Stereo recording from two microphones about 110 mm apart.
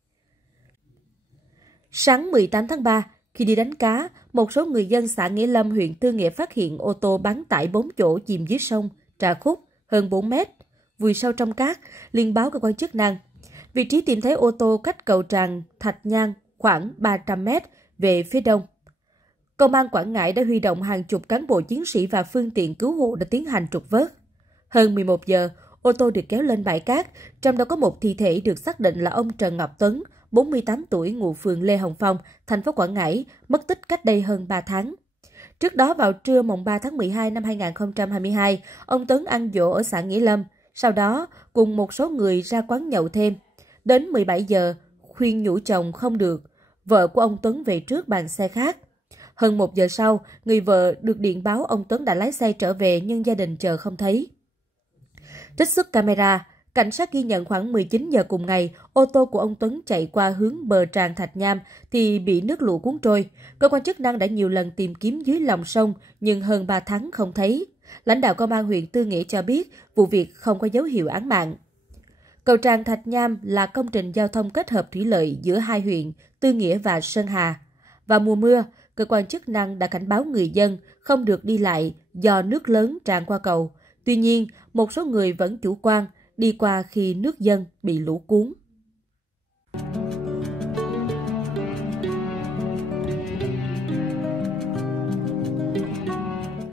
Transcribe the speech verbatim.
Sáng mười tám tháng ba, khi đi đánh cá, một số người dân xã Nghĩa Lâm, huyện Tư Nghĩa phát hiện ô tô bán tải bốn chỗ chìm dưới sông Trà Khúc hơn bốn mét, vùi sâu trong cát, liền báo cơ quan chức năng. Vị trí tìm thấy ô tô cách cầu Tràng Thạch Nhang khoảng ba trăm mét về phía đông. Công an Quảng Ngãi đã huy động hàng chục cán bộ chiến sĩ và phương tiện cứu hộ đã tiến hành trục vớt. Hơn mười một giờ, ô tô được kéo lên bãi cát, trong đó có một thi thể được xác định là ông Trần Ngọc Tuấn, bốn mươi tám tuổi, ngụ phường Lê Hồng Phong, thành phố Quảng Ngãi, mất tích cách đây hơn ba tháng. Trước đó vào trưa mùng ba tháng mười hai năm hai nghìn không trăm hai mươi hai, ông Tuấn ăn giỗ ở xã Nghĩa Lâm, sau đó cùng một số người ra quán nhậu thêm. Đến mười bảy giờ, khuyên nhủ chồng không được, vợ của ông Tuấn về trước bằng xe khác. Hơn một giờ sau, người vợ được điện báo ông Tuấn đã lái xe trở về nhưng gia đình chờ không thấy. Trích xuất camera, cảnh sát ghi nhận khoảng mười chín giờ cùng ngày, ô tô của ông Tuấn chạy qua hướng bờ Tràng Thạch Nham thì bị nước lũ cuốn trôi. Cơ quan chức năng đã nhiều lần tìm kiếm dưới lòng sông nhưng hơn ba tháng không thấy. Lãnh đạo công an huyện Tư Nghĩa cho biết vụ việc không có dấu hiệu án mạng. Cầu Tràng Thạch Nham là công trình giao thông kết hợp thủy lợi giữa hai huyện Tư Nghĩa và Sơn Hà. Vào mùa mưa, cơ quan chức năng đã cảnh báo người dân không được đi lại do nước lớn tràn qua cầu. Tuy nhiên, một số người vẫn chủ quan đi qua khi nước dâng bị lũ cuốn.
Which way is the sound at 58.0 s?
20° right (ahead or behind).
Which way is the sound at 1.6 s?
30° right (ahead or behind).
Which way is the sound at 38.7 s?
25° right (ahead or behind).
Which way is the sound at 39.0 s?
25° right (ahead or behind).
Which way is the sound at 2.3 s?
25° right (ahead or behind).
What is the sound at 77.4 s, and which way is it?
A woman's voice, 30° right (ahead or behind).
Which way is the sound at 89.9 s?
Centre (ahead or behind).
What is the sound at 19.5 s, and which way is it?
A woman's voice, 25° right (ahead or behind).